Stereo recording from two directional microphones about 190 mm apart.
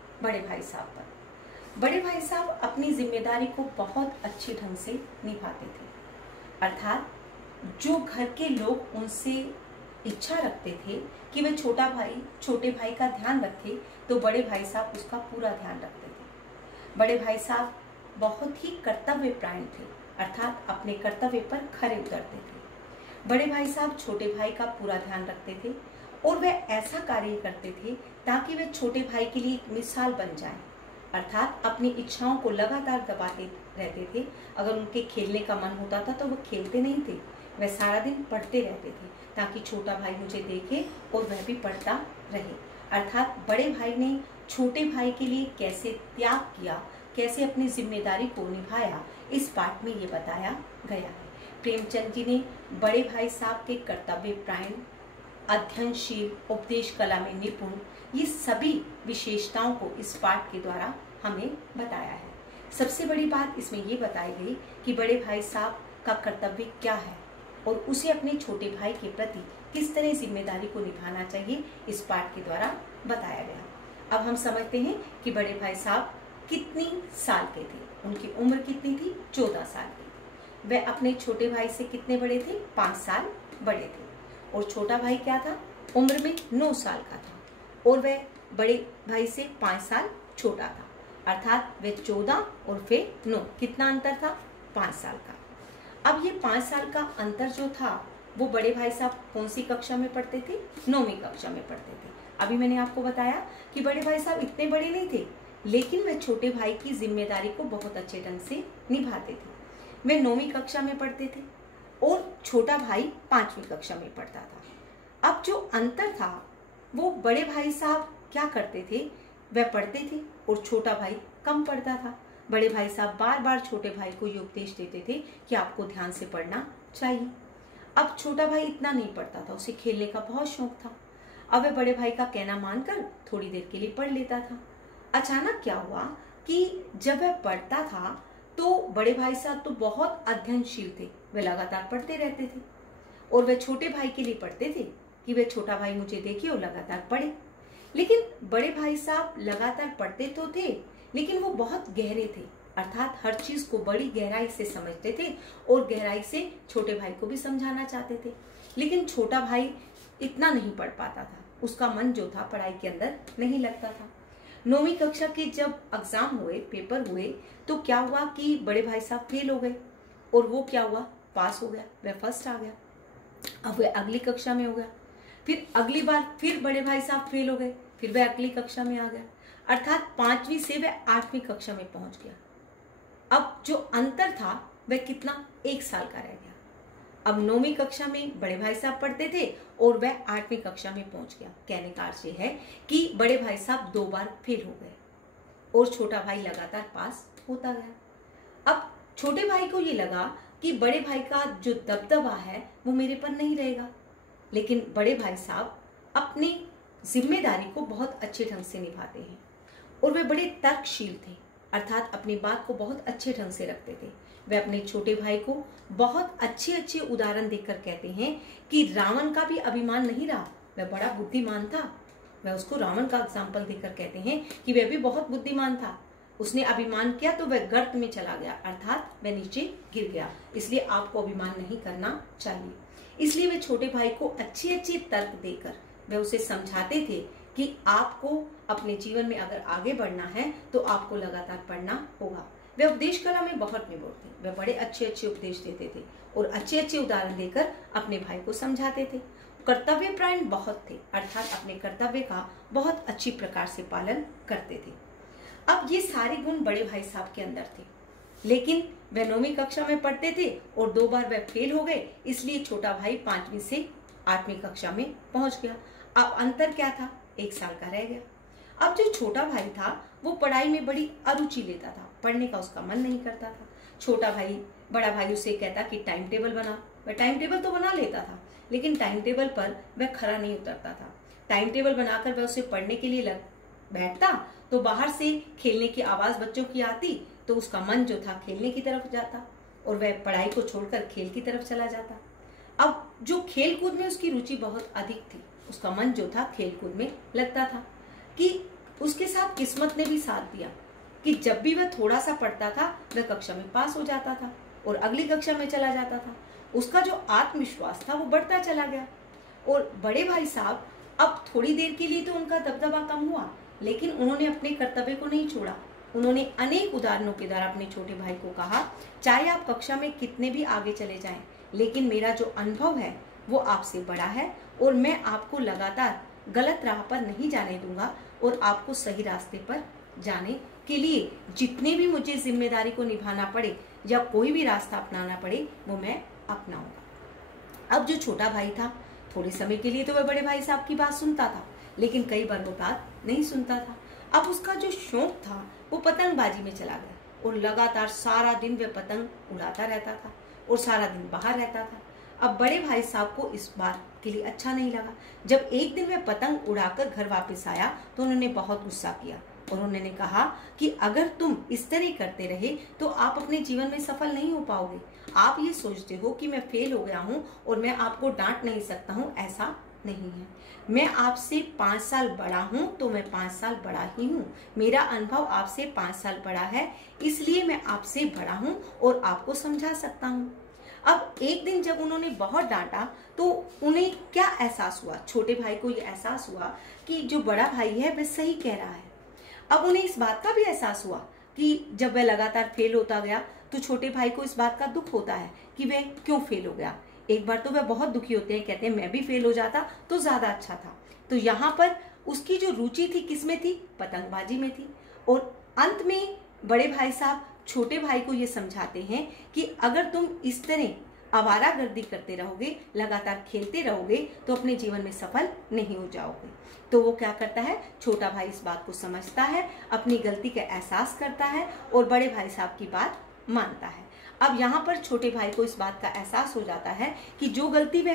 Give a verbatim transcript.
बड़े भाई साहब पर। बड़े भाई साहब अपनी जिम्मेदारी को बहुत अच्छे ढंग से निभाते थे, अर्थात जो घर के लोग उनसे इच्छा रखते थे कि वे छोटा भाई छोटे भाई का ध्यान रखे, तो बड़े भाई साहब उसका पूरा ध्यान रखते थे। बड़े भाई साहब बहुत ही कर्तव्यपरायण थे, अर्थात अपने कर्तव्य पर खरे उतरते थे। बड़े भाई साहब छोटे भाई का पूरा ध्यान रखते थे और वे ऐसा कार्य करते थे ताकि वे छोटे भाई के लिए एक मिसाल बन जाएं, अर्थात अपनी इच्छाओं को लगातार दबाते रहते थे। अगर उनके खेलने का मन होता था तो वो खेलते नहीं थे, वह सारा दिन पढ़ते रहते थे ताकि छोटा भाई मुझे देखे और वह भी पढ़ता रहे। अर्थात बड़े भाई ने छोटे भाई के लिए कैसे त्याग किया, कैसे अपनी जिम्मेदारी को निभाया, इस पाठ में ये बताया गया है। प्रेमचंद जी ने बड़े भाई साहब के कर्तव्यपरायण, अध्ययनशील, उपदेश कला में निपुण, ये सभी विशेषताओं को इस पाठ के द्वारा हमें बताया है। सबसे बड़ी बात इसमें ये बताई गई कि बड़े भाई साहब का कर्तव्य क्या है और उसे अपने छोटे भाई के प्रति किस तरह जिम्मेदारी को निभाना चाहिए, इस पाठ के द्वारा बताया गया। अब हम समझते हैं कि बड़े भाई साहब कितनी साल के थे। उनकी उम्र कितनी थी? चौदह साल की थी। वे अपने छोटे भाई से कितने बड़े थे? पाँच साल बड़े थे। और छोटा भाई क्या था? उम्र में नौ साल का था और वह बड़े भाई से पाँच साल छोटा था, अर्थात वे चौदह और फिर नौ, कितना अंतर था? पाँच साल का। अब ये पाँच साल का अंतर जो था वो बड़े भाई साहब कौन सी कक्षा में पढ़ते थे? नौवीं कक्षा में पढ़ते थे। अभी मैंने आपको बताया कि बड़े भाई साहब इतने बड़े नहीं थे, लेकिन वे छोटे भाई की जिम्मेदारी को बहुत अच्छे ढंग से निभाते थे। वे नौवीं कक्षा में पढ़ते थे और छोटा भाई पांचवी कक्षा में पढ़ता था। अब जो अंतर था वो बड़े भाई साहब क्या करते थे? वह पढ़ते थे और छोटा भाई कम पढ़ता था। बड़े भाई साहब बार बार छोटे भाई को ये उपदेश देते थे कि आपको ध्यान से पढ़ना चाहिए। अब छोटा भाई इतना नहीं पढ़ता था, उसे खेलने का बहुत शौक था। अब वह बड़े भाई का कहना मानकर थोड़ी देर के लिए पढ़ लेता था। अचानक क्या हुआ कि जब वह पढ़ता था तो बड़े भाई साहब तो बहुत अध्ययनशील थे, वे लगातार पढ़ते रहते थे और वे छोटे भाई के लिए पढ़ते थे कि वे छोटा भाई मुझे देखे और लगातार पढ़े। लेकिन बड़े भाई साहब लगातार पढ़ते तो थे, लेकिन वो बहुत गहरे थे, अर्थात हर चीज को बड़ी गहराई से समझते थे और गहराई से छोटे भाई को भी समझाना चाहते थे। लेकिन छोटा भाई इतना नहीं पढ़ पाता था, उसका मन जो था पढ़ाई के अंदर नहीं लगता था। नौवीं कक्षा के जब एग्जाम हुए, पेपर हुए, तो क्या हुआ कि बड़े भाई साहब फेल हो गए और वो क्या हुआ? पास हो गया, वह फर्स्ट आ गया। अब वह अगली कक्षा में हो गया। फिर अगली बार फिर बड़े भाई साहब फेल हो गए, फिर वह अगली कक्षा में आ गया, अर्थात पांचवी से वह आठवीं कक्षा में पहुंच गया। अब जो अंतर था वह कितना? एक साल का रह गया। अब नौवीं कक्षा में बड़े भाई साहब पढ़ते थे और वह आठवीं कक्षा में पहुंच गया। कहने का अर्थ यह है कि बड़े भाई साहब दो बार फेल हो गए और छोटा भाई लगातार पास होता गया। अब छोटे भाई को ये लगा कि बड़े भाई का जो दबदबा है वो मेरे पर नहीं रहेगा, लेकिन बड़े भाई साहब अपनी जिम्मेदारी को बहुत अच्छे ढंग से निभाते हैं और वे बड़े तर्कशील थे, अर्थात अपनी बात को बहुत अच्छे ढंग से रखते थे। वे अपने छोटे भाई को बहुत अच्छे अच्छे उदाहरण देकर कहते हैं कि रावण का भी अभिमान नहीं रहा, वह बड़ा बुद्धिमान था। वह उसको रावण का एग्जाम्पल देकर कहते हैं कि वह भी बहुत बुद्धिमान था, उसने अभिमान किया तो वह गर्त में चला गया, अर्थात वह नीचे गिर गया, इसलिए आपको अभिमान नहीं करना चाहिए। इसलिए वे छोटे भाई को अच्छे अच्छे तर्क देकर वे उसे समझाते थे कि आपको अपने जीवन में अगर आगे बढ़ना है तो आपको लगातार पढ़ना होगा। वे उपदेश कला में बहुत निपुण थे। वे बड़े अच्छे अच्छे उपदेश देते थे और अच्छे अच्छे उदाहरण देकर अपने भाई को समझाते थे। कर्तव्यपरायण बहुत थे, अर्थात अपने कर्तव्य का बहुत अच्छी प्रकार से पालन करते थे। अब ये सारे गुण बड़े भाई साहब के अंदर थे, लेकिन वे नौवीं कक्षा में पढ़ते थे और दो बार वे फेल हो गए, इसलिए छोटा भाई पांचवी से आठवीं कक्षा में पहुंच गया। अब अंतर क्या था? एक साल का रह गया। अब जो छोटा भाई था वो पढ़ाई में बड़ी अरुचि लेता था, पढ़ने का उसका मन नहीं करता था। छोटा भाई बड़ा भाई उसे कहता कि टाइम टेबल बना। वह टाइम टेबल तो बना लेता था, लेकिन टाइम टेबल पर वह खरा नहीं उतरता था। टाइम टेबल बनाकर वह उसे पढ़ने के लिए लग बैठता तो बाहर से खेलने की आवाज बच्चों की आती तो उसका मन जो था खेलने की तरफ जाता और वह पढ़ाई को छोड़कर खेल की तरफ चला जाता। अब जो खेल कूद में उसकी रुचि बहुत अधिक थी, उसका मन जो था खेल कूद में लगता था कि उसके साथ किस्मत ने भी साथ दिया कि जब भी वह थोड़ा सा पढ़ता था वह कक्षा में पास हो जाता था और अगली कक्षा में चला जाता था। उसका जो आत्मविश्वास था वो बढ़ता चला गया। और बड़े भाई साहब अब थोड़ी देर के लिए तो उनका दबदबा कम हुआ, लेकिन उन्होंने अपने कर्तव्य को नहीं छोड़ा। उन्होंने अनेक उदाहरणों के द्वारा अपने छोटे भाई को कहा, चाहे आप कक्षा में कितने भी आगे चले जाएं, लेकिन मेरा जो अनुभव है वो आपसे बड़ा है और मैं आपको लगातार गलत राह पर नहीं जाने दूंगा और आपको सही रास्ते पर जाने के लिए जितने भी मुझे जिम्मेदारी को निभाना पड़े या कोई भी रास्ता अपनाना पड़े वो मैं अपनाऊंगा। अब जो छोटा भाई था थोड़े समय के लिए तो वह बड़े भाई साहब की बात सुनता था, लेकिन कई बार वो बात नहीं सुनता था। अब उसका जो शौक था वो पतंगबाजी में चला गया और लगातार सारा दिन वह पतंग उड़ाता रहता था और सारा दिन बाहर रहता था। अब बड़े भाई साहब को इस बात के लिए अच्छा नहीं लगा। जब एक दिन वह पतंग उड़ाकर घर वापस आया तो उन्होंने बहुत गुस्सा किया और उन्होंने कहा कि अगर तुम इस तरह करते रहे तो आप अपने जीवन में सफल नहीं हो पाओगे। आप ये सोचते हो कि मैं फेल हो गया हूँ और मैं आपको डांट नहीं सकता हूँ, ऐसा नहीं है। मैं आपसे पाँच साल बड़ा हूँ तो मैं पाँच साल बड़ा ही हूँ। मेरा अनुभव आपसे पाँच साल बड़ा है, इसलिए मैं आपसे बड़ा हूँ और आपको समझा सकता हूँ। अब एक दिन जब उन्होंने बहुत डांटा तो उन्हें क्या एहसास हुआ? छोटे भाई को ये एहसास हुआ कि जो बड़ा भाई है वह सही कह रहा है। अब उन्हें इस बात का भी एहसास हुआ कि जब वह लगातार फेल होता गया तो छोटे भाई को इस बात का दुख होता है कि वह क्यों फेल हो गया। एक बार तो वह बहुत दुखी होते हैं, कहते हैं मैं भी फेल हो जाता तो ज्यादा अच्छा था। तो यहाँ पर उसकी जो रुचि थी किसमें थी? पतंगबाजी में थी। और अंत में बड़े भाई साहब छोटे भाई को ये समझाते हैं कि अगर तुम इस तरह आवारागर्दी करते रहोगे, लगातार खेलते रहोगे तो अपने जीवन में सफल नहीं हो जाओगे। तो वो क्या करता है? छोटा भाई इस बात को समझता है, अपनी गलती का एहसास करता है और बड़े भाई साहब की बात मानता है। अब यहाँ पर छोटे भाई को इस बात का एहसास हो जाता है कि जो गलती वह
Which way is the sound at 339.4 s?
45° left (ahead or behind).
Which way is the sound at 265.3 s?
60° left (ahead or behind).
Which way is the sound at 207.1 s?
60° left (ahead or behind).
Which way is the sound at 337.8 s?
60° left (ahead or behind).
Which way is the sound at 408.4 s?
60° left (ahead or behind).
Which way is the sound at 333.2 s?
60° left (ahead or behind).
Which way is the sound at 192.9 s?
60° left (ahead or behind).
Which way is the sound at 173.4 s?
60° left (ahead or behind).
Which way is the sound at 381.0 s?
60° left (ahead or behind).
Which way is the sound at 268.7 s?
60° left (ahead or behind).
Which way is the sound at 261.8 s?
65° left (ahead or behind).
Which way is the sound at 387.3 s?
60° left (ahead or behind).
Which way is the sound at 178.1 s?
55° left (ahead or behind).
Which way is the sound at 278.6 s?
60° left (ahead or behind).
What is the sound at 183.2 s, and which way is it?
A woman's voice, 60° left (ahead or behind).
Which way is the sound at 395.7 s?
55° left (ahead or behind).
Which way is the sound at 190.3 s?
60° left (ahead or behind).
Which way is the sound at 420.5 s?
60° left (ahead or behind).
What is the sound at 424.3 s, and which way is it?
A woman's voice, 60° left (ahead or behind).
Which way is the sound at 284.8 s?
60° left (ahead or behind).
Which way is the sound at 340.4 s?
60° left (ahead or behind).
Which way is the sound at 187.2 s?
60° left (ahead or behind).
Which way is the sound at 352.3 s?
60° left (ahead or behind).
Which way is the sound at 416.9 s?
60° left (ahead or behind).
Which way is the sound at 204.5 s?
60° left (ahead or behind).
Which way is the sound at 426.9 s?
60° left (ahead or behind).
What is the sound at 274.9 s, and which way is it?
A woman's voice, 60° left (ahead or behind).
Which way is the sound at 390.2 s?
55° left (ahead or behind).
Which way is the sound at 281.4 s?
60° left (ahead or behind).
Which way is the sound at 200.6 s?
60° left (ahead or behind).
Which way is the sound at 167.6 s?
60° left (ahead or behind).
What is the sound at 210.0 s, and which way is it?
A woman's voice, 60° left (ahead or behind).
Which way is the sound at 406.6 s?
60° left (ahead or behind).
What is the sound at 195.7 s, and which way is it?
A woman's voice, 60° left (ahead or behind).